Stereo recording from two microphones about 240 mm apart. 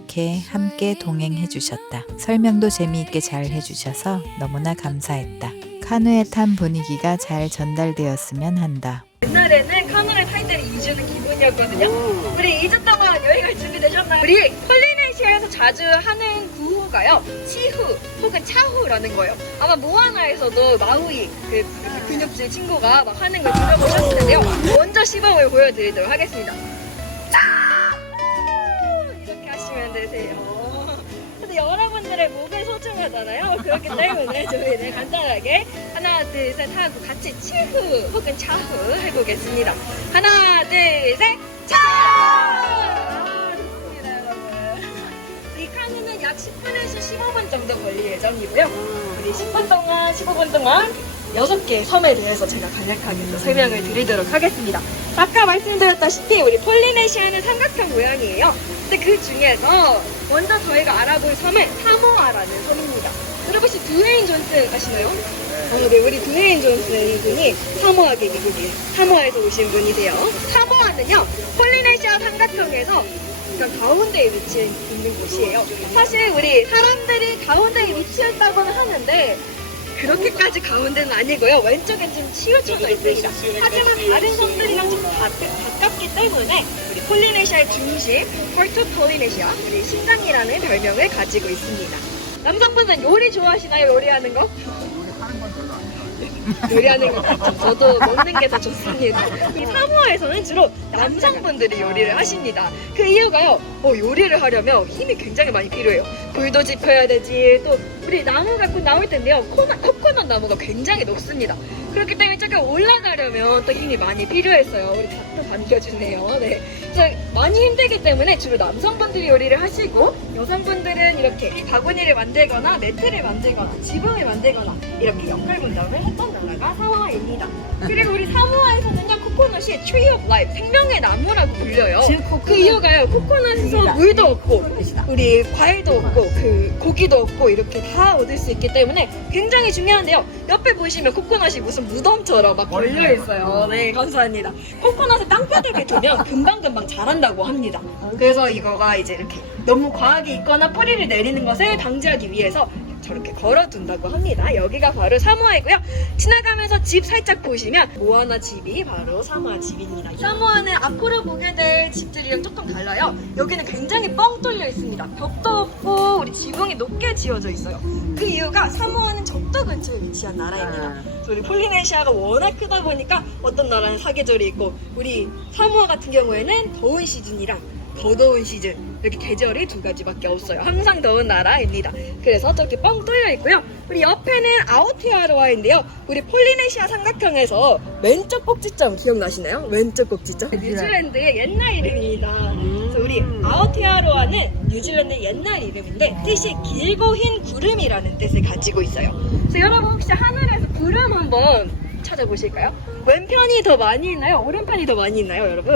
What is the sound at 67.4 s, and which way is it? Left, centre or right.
A woman's voice, left.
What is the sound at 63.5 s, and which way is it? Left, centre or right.
A woman's voice, left.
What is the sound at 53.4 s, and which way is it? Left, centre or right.
A woman's voice, centre.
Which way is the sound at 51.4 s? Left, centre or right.
Centre.